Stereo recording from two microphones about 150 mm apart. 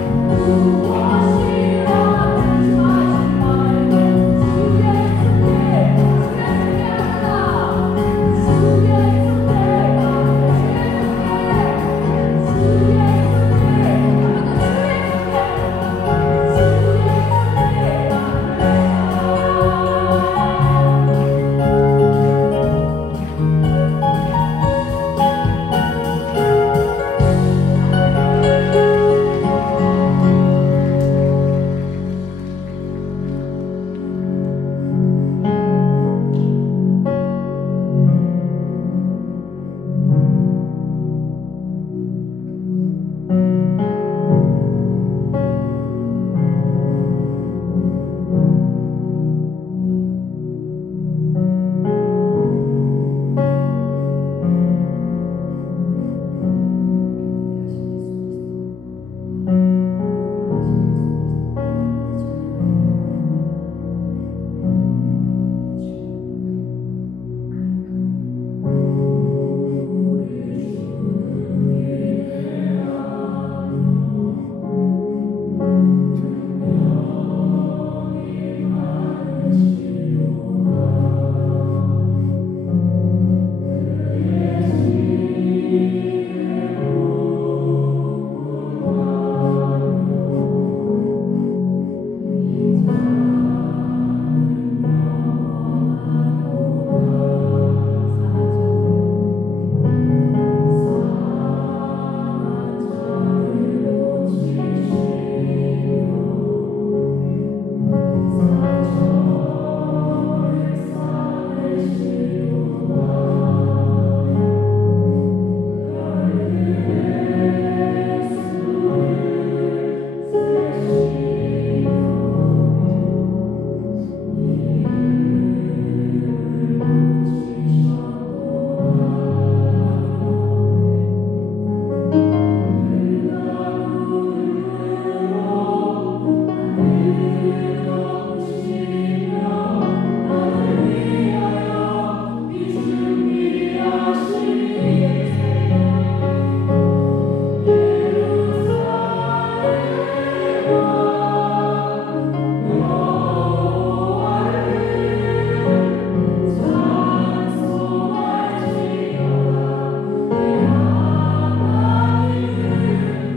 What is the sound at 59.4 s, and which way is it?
Music, 30° left (ahead or behind).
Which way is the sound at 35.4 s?
35° left (ahead or behind).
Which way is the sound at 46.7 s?
40° left (ahead or behind).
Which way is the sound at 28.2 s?
45° left (ahead or behind).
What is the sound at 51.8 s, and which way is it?
Music, 40° left (ahead or behind).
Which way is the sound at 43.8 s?
35° left (ahead or behind).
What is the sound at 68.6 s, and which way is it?
Music, 35° left (ahead or behind).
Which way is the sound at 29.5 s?
35° left (ahead or behind).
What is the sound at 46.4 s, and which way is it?
Music, 40° left (ahead or behind).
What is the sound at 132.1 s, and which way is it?
Music, 30° left (ahead or behind).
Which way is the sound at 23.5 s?
40° left (ahead or behind).